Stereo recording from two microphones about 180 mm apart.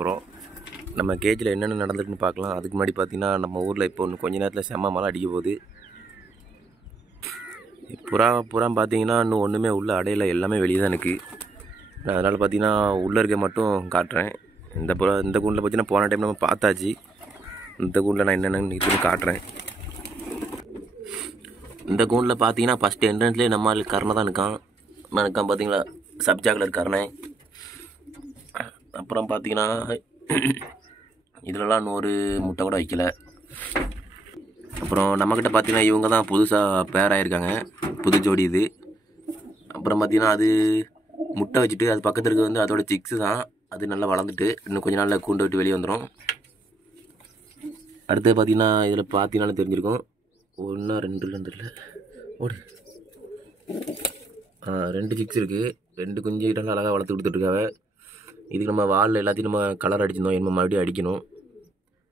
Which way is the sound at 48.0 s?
25° right (ahead or behind).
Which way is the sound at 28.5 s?
5° left (ahead or behind).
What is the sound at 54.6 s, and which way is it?
Speech, 20° right (ahead or behind).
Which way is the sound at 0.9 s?
5° right (ahead or behind).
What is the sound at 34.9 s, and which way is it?
Speech, 10° left (ahead or behind).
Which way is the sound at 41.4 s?
15° left (ahead or behind).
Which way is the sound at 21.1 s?
5° right (ahead or behind).